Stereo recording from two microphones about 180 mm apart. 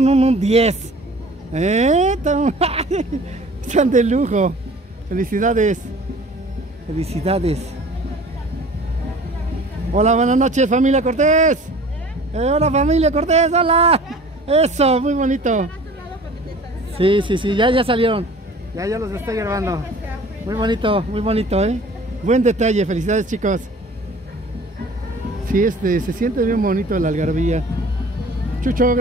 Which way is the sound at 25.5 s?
50° right (ahead or behind).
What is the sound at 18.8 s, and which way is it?
Speech, 20° right (ahead or behind).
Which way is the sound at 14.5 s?
35° right (ahead or behind).